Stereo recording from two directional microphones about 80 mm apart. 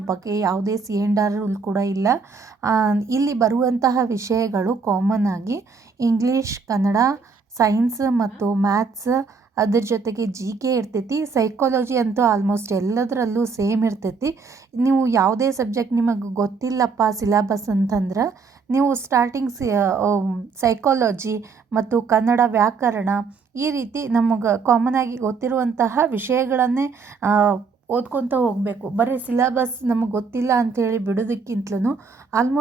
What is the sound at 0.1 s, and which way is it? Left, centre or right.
A woman's voice, right.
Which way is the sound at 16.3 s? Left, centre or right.
Right.